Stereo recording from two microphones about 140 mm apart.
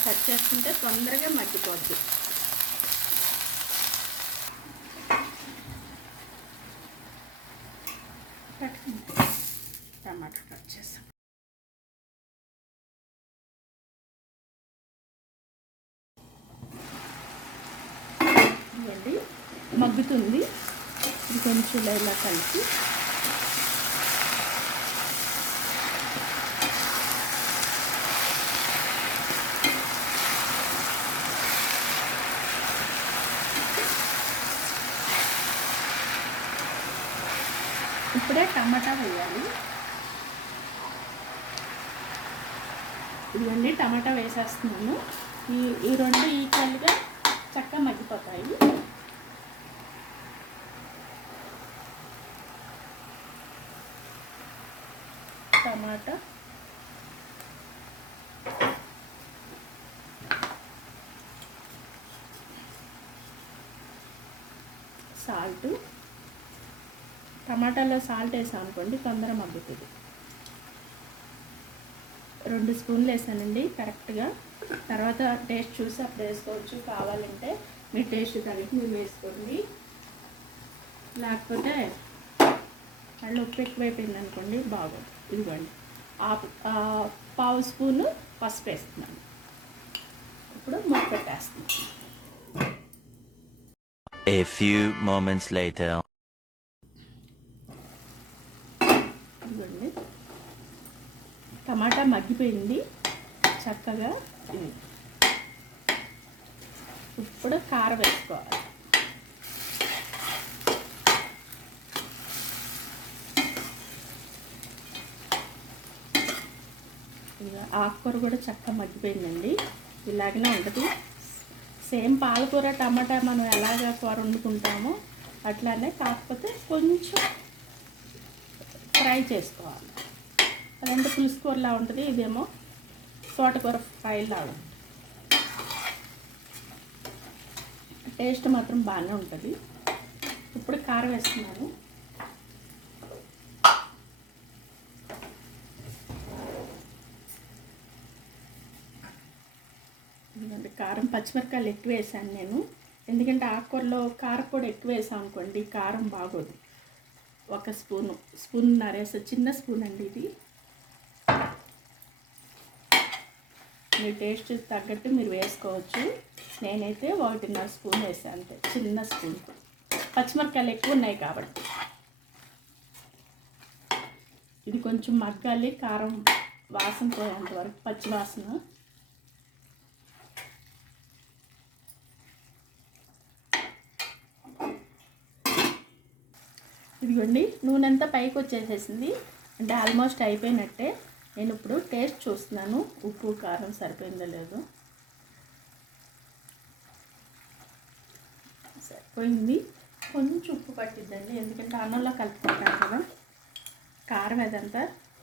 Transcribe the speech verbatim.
Cut చేసుకుంటే తొందరగా మగ్గిపోద్ది. టమాటా cut చేస్తాం. ఇవ్వండి మగ్గుతుంది. ఇది కొంచెం ఇలా కలిపి ఇప్పుడే టమాటా వేయాలి. ఇవన్నీ టమాటా వేసేస్తున్నాను. ఈ ఈ రెండు ఈక్వల్గా చక్కగా మగ్గిపోతాయి. టమాటా సాల్ట్, టమాటాలో సాల్ట్ వేసాం అనుకోండి తొందరగా మగ్గుతుంది. రెండు స్పూన్లు వేసానండి కరెక్ట్గా. తర్వాత టేస్ట్ చూసి అప్పుడు వేసుకోవచ్చు. కావాలంటే మీ టేస్ట్ తగ్గట్టు మీరు వేసుకోండి. లేకపోతే మళ్ళీ ఉప్పు ఎక్కువైపోయింది అనుకోండి బాగోదు. ఇదిగోండి పావు స్పూను పసుపు వేస్తున్నాను. ఇప్పుడు మూత పెట్టేస్తున్నాను. A few moments later. ఇదిగోండి టమాటా మగ్గిపోయింది చక్కగా. ఇప్పుడు కారం వేసుకోవాలి. ఇలా ఆకుకూర కూడా చక్కగా మగ్గిపోయిందండి. ఇలాగనే ఉంటుంది. సేమ్ పాలకూర టమాటా మనం ఎలాగ కూర వండుకుంటామో అట్లానే, కాకపోతే కొంచెం ఫ్రై చేసుకోవాలి. అదంటే పులుసు కూరలా ఉంటుంది, ఇదేమో తోటకూర ఫ్రైలా ఉంటుంది. టేస్ట్ మాత్రం బాగానే ఉంటుంది. ఇప్పుడు కారం వేస్తున్నాను. కారం పచ్చిమిరకాయలు ఎక్కువ వేసాను నేను, ఎందుకంటే ఆకుకూరలో కారం కూడా ఎక్కువ వేసాం అనుకోండి కారం బాగోదు. ఒక స్పూను స్పూన్ నరేస చిన్న స్పూన్ అండి ఇది. మీ టేస్ట్ తగ్గట్టు మీరు వేసుకోవచ్చు. నేనైతే ఒకటిన్నర స్పూన్ వేసాను అంతే, చిన్న స్పూన్. పచ్చిమిరకాయలు ఎక్కువ ఉన్నాయి కాబట్టి. ఇది కొంచెం మగ్గాలి, కారం వాసన పోయేంత వరకు, పచ్చి వాసన. ఇదిగోండి నూనె అంతా పైకి వచ్చేసేసింది, అంటే ఆల్మోస్ట్ అయిపోయినట్టే. నేను ఇప్పుడు టేస్ట్ చూస్తున్నాను, ఉప్పు కారం సరిపోయిందో లేదో. సరిపోయింది. కొంచెం ఉప్పు పట్టిద్దండి, ఎందుకంటే అన్నంలో కలుపుకుంటాను కదా కారం అదంతా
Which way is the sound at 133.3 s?
45° right (ahead or behind).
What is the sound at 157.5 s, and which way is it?
Speech, 60° right (ahead or behind).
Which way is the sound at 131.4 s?
50° right (ahead or behind).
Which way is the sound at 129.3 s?
50° right (ahead or behind).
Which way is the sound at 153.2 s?
70° right (ahead or behind).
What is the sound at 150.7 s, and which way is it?
Speech, 65° right (ahead or behind).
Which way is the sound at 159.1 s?
90° right.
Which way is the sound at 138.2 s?
45° right (ahead or behind).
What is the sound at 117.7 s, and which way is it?
Stir, 55° right (ahead or behind).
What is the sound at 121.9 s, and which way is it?
Stir, 55° right (ahead or behind).